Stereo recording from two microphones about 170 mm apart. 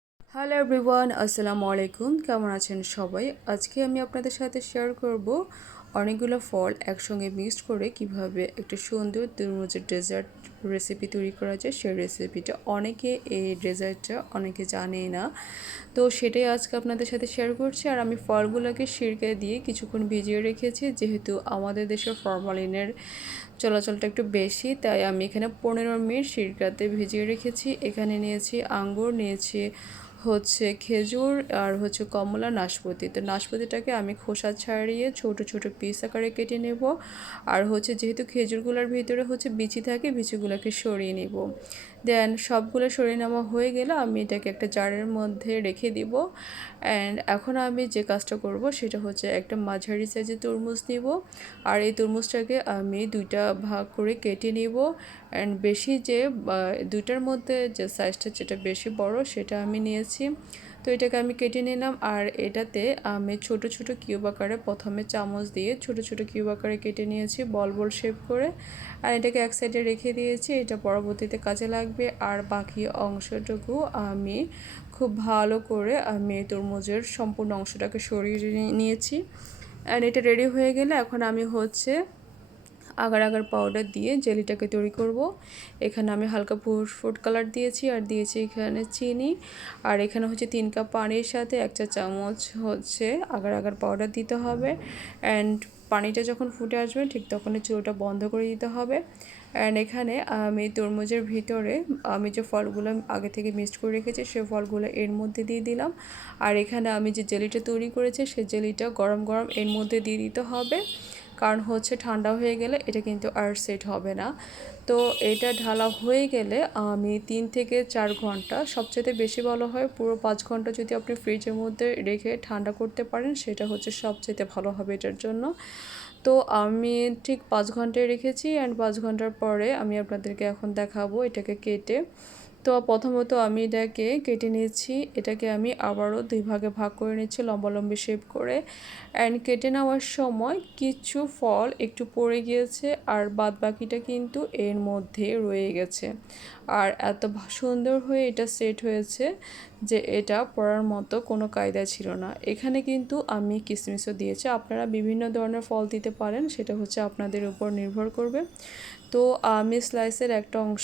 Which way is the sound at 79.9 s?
10° right (ahead or behind).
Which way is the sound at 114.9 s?
5° left (ahead or behind).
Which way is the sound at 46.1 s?
5° right (ahead or behind).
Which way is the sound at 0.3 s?
15° right (ahead or behind).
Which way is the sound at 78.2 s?
35° right (ahead or behind).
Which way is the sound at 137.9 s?
Centre (ahead or behind).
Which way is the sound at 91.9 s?
5° right (ahead or behind).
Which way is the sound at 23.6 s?
10° right (ahead or behind).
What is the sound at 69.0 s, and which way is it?
A woman's voice, 15° right (ahead or behind).